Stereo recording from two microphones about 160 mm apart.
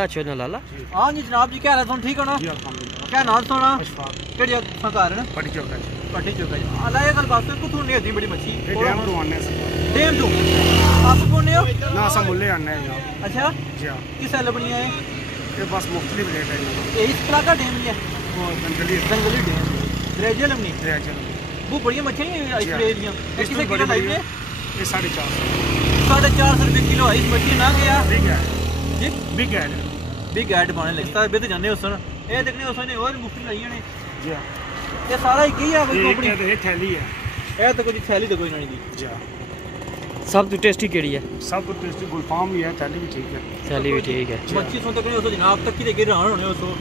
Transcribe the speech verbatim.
channel आला हां जी जनाब जी क्या हाल है तुम ठीक हो ना जी अल्हम्दुलिल्लाह क्या नाम सोना अशफाक केड़ी सरकार है ना पट्टी चौका पट्टी चौका अल्लाह ये गल बात कुथों नहीं होती बड़ी मच्छी डैम तो आने से डैम तो आप कौन हो ना सब मुल्ले आने हैं अच्छा जी हां किस साल बनी है ये बस मुख्तलिफ रेट है यही तरह का डैम है वो जंगली जंगली डैम ग्रेजुअल नहीं ग्रेजुअल वो बढ़िया मच्छी है इस एरिया किसे किलो लाई है ये साढ़े चार सौ साढ़े चार सौ रुपये किलो है इस मच्छी ना गया ठीक है जी बिग एड बिग एड पाने लगता है बेते जाने उसन ए देखने उसन और मुफ्त लाइए ने जी हां ये सारा ही की है कोई कंपनी ये थैली है ए तो कोई थैली तो कोई नहीं दी जी हां सब तो टेस्टी केड़ी है सब तो टेस्टी गुलफाम भी है थैली भी ठीक है थैली भी ठीक है मच्छी सो तक नहीं उस जनाब तक की दे के रहन होने उस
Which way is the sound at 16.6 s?
70° left (ahead or behind).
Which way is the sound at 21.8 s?
10° right (ahead or behind).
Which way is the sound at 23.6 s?
Centre (ahead or behind).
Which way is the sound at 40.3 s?
5° left (ahead or behind).